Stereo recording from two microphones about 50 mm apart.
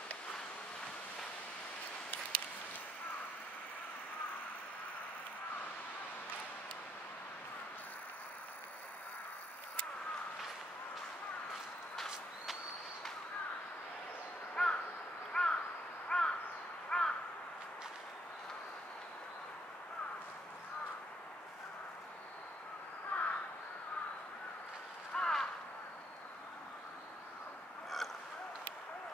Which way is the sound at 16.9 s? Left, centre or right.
Centre.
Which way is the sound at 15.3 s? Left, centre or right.
Centre.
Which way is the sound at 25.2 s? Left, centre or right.
Centre.